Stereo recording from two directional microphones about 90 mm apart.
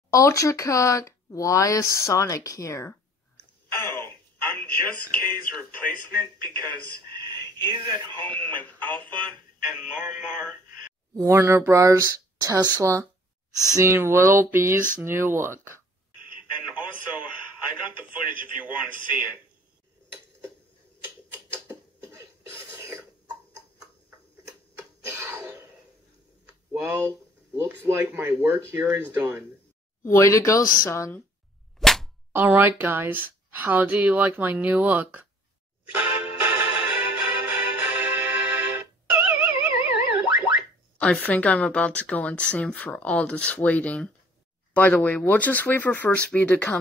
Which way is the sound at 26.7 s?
15° right (ahead or behind).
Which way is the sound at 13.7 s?
25° right (ahead or behind).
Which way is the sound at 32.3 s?
25° right (ahead or behind).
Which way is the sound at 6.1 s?
50° right (ahead or behind).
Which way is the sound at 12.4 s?
45° right (ahead or behind).